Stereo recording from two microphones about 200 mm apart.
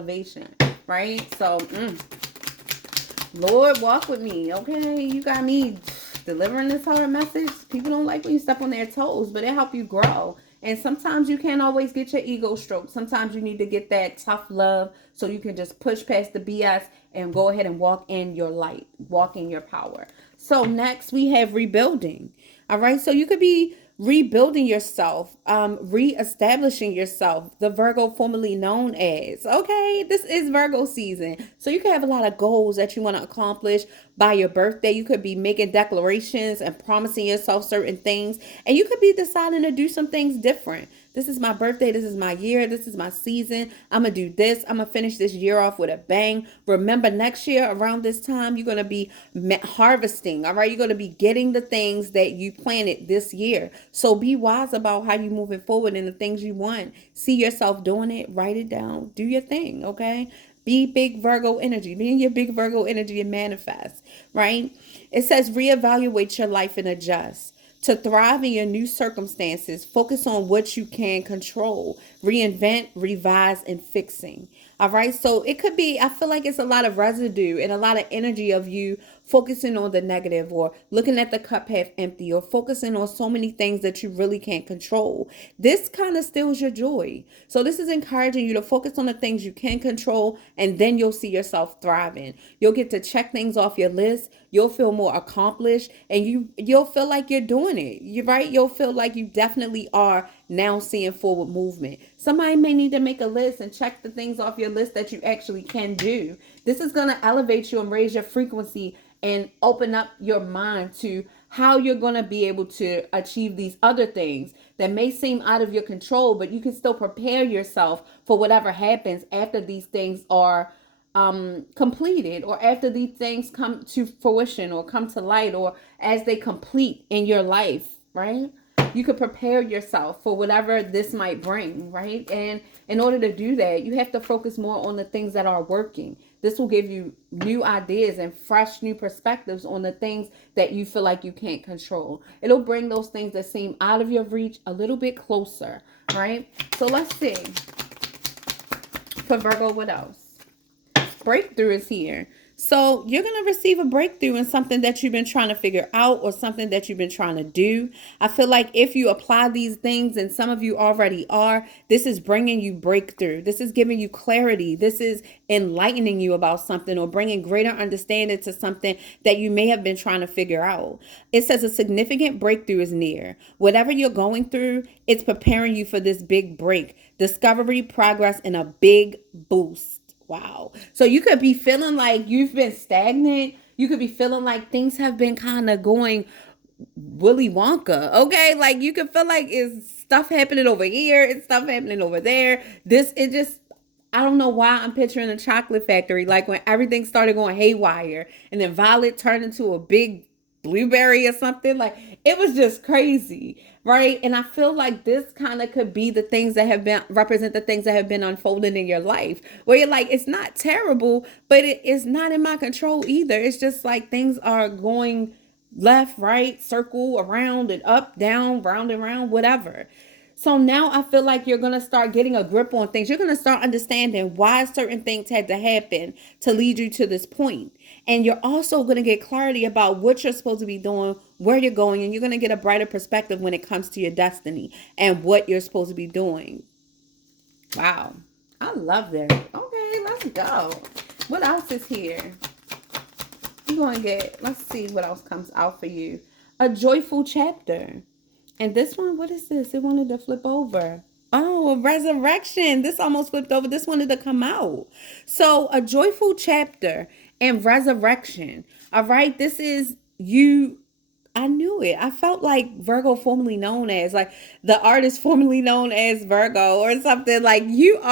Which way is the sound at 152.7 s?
45° right (ahead or behind).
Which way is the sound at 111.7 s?
55° right (ahead or behind).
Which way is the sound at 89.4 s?
45° right (ahead or behind).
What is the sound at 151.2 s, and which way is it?
A woman's voice, 55° right (ahead or behind).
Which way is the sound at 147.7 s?
20° right (ahead or behind).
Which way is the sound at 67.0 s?
45° right (ahead or behind).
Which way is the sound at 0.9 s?
55° right (ahead or behind).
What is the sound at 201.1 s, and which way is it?
A woman's voice, 50° right (ahead or behind).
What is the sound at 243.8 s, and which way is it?
Speech, 55° right (ahead or behind).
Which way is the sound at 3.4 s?
45° right (ahead or behind).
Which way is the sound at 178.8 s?
40° right (ahead or behind).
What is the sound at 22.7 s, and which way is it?
Speech, 45° right (ahead or behind).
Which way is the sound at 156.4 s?
40° right (ahead or behind).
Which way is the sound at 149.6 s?
50° right (ahead or behind).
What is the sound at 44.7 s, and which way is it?
A woman's voice, 45° right (ahead or behind).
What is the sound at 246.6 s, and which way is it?
A woman's voice, 55° right (ahead or behind).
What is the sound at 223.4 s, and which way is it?
A woman's voice, 45° right (ahead or behind).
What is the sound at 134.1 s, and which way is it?
A woman's voice, 50° right (ahead or behind).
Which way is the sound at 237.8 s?
60° right (ahead or behind).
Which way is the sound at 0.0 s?
50° right (ahead or behind).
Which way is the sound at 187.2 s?
55° right (ahead or behind).